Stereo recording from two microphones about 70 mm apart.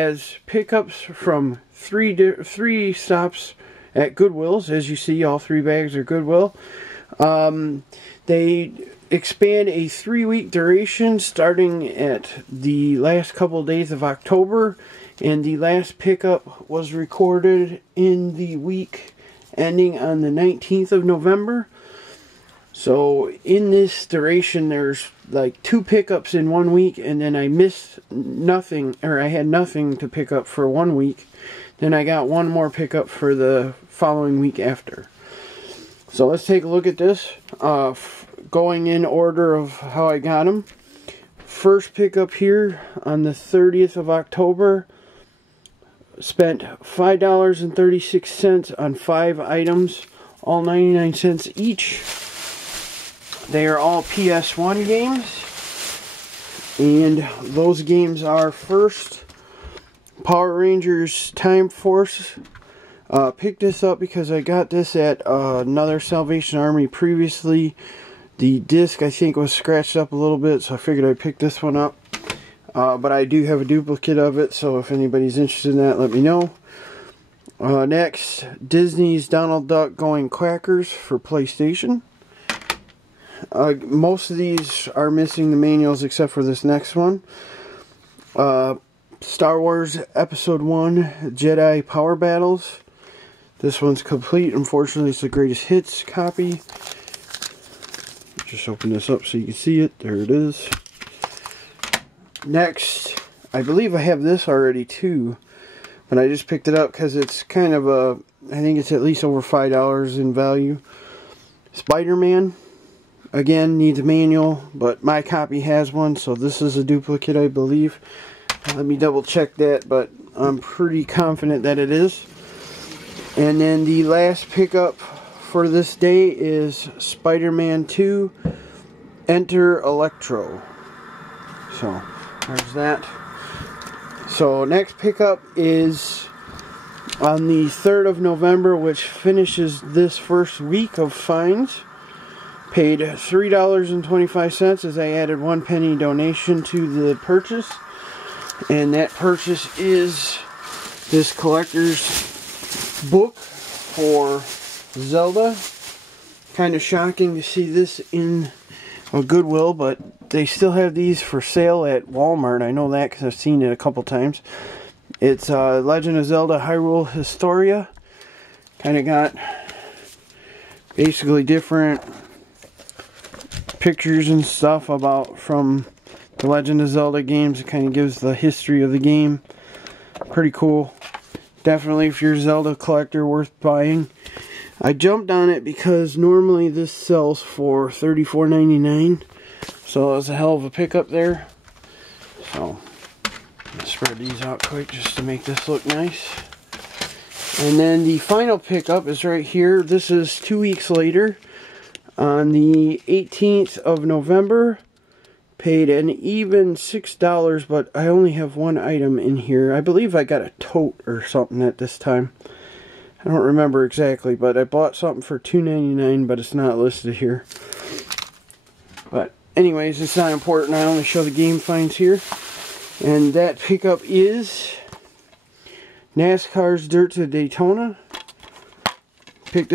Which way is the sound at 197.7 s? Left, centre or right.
Right.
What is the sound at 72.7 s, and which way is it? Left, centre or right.
Speech, right.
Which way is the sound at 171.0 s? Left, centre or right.
Right.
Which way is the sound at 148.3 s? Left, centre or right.
Right.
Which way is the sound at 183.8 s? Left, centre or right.
Right.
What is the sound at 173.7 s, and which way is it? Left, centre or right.
Speech, right.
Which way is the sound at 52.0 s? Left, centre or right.
Centre.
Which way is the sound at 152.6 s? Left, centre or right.
Right.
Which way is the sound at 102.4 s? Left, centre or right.
Right.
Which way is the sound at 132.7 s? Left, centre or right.
Right.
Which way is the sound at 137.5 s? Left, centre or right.
Right.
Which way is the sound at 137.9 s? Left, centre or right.
Right.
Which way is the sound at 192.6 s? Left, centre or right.
Centre.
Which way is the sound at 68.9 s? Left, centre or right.
Right.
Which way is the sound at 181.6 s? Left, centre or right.
Right.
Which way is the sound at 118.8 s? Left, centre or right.
Right.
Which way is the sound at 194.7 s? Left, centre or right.
Centre.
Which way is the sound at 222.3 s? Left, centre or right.
Centre.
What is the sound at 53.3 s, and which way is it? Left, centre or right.
Speech, right.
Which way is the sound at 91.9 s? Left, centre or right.
Right.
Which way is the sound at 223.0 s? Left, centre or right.
Right.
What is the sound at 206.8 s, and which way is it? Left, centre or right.
Speech, right.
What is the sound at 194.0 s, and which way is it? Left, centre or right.
Speech, centre.